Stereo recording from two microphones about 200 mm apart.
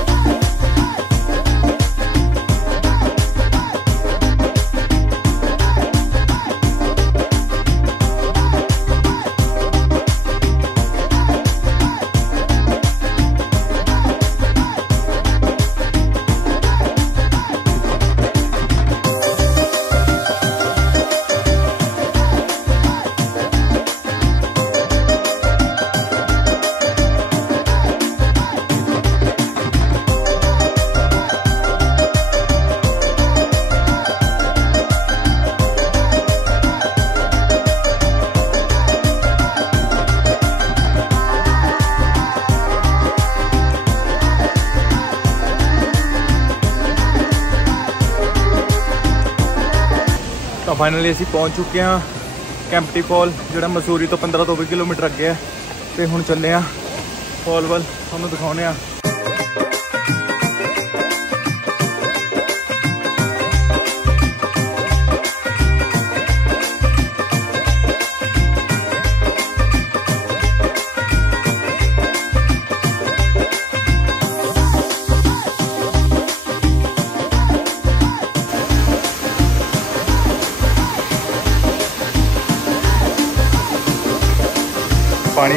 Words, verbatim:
तो फाइनली असीं पहुंच चुके हैं कैंपटी फॉल जो मसूरी तो पंद्रह तो बीस किलोमीटर अगे है। तो हुण चले फॉल वल तुहानूं दिखाउने आ। पानी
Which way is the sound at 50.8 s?
5° left (ahead or behind).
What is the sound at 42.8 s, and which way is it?
Music, 20° left (ahead or behind).